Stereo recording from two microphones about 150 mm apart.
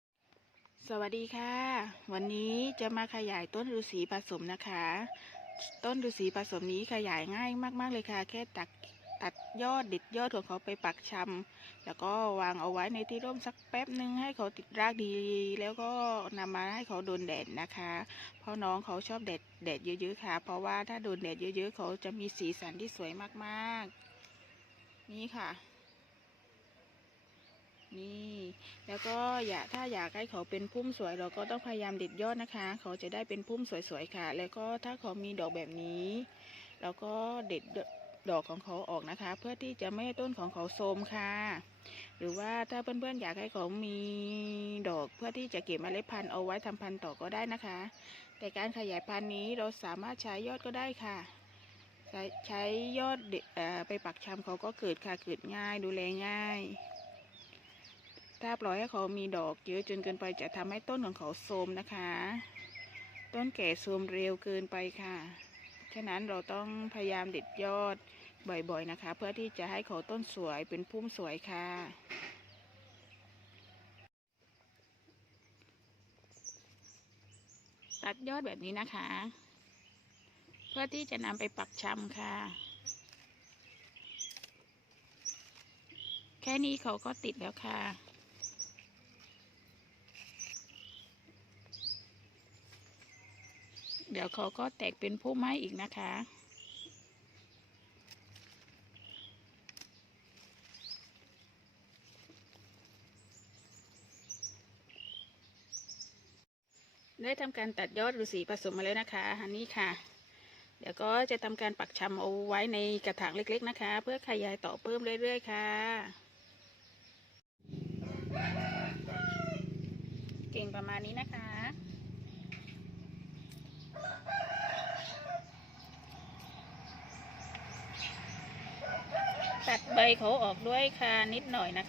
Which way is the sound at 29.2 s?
5° left (ahead or behind).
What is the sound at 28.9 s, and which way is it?
Speech, 20° left (ahead or behind).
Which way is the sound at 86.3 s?
5° left (ahead or behind).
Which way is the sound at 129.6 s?
5° left (ahead or behind).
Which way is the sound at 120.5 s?
10° left (ahead or behind).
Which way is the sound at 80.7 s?
Centre (ahead or behind).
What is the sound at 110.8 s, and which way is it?
Speech, 10° left (ahead or behind).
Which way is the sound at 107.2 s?
5° left (ahead or behind).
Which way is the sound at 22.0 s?
10° left (ahead or behind).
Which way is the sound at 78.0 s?
5° left (ahead or behind).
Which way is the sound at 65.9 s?
5° left (ahead or behind).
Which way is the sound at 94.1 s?
5° left (ahead or behind).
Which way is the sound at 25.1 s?
Centre (ahead or behind).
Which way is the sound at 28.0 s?
5° left (ahead or behind).